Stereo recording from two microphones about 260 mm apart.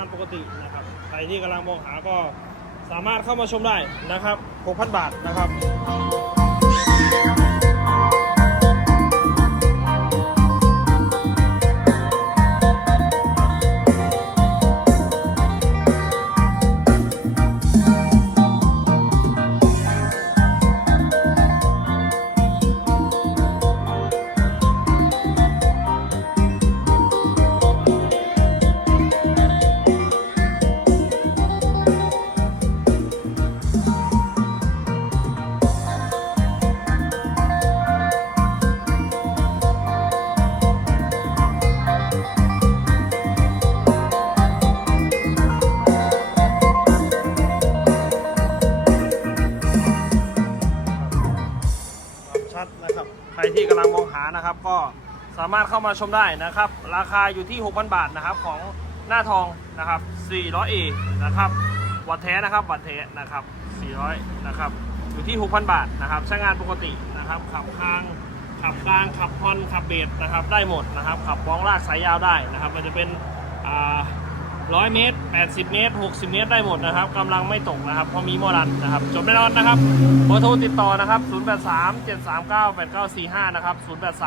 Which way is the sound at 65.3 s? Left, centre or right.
Centre.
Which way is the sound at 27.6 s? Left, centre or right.
Left.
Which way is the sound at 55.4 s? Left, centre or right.
Centre.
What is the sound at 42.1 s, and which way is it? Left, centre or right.
Music, centre.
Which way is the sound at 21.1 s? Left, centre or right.
Right.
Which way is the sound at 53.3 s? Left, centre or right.
Centre.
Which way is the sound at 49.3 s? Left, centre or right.
Centre.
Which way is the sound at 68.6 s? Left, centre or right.
Right.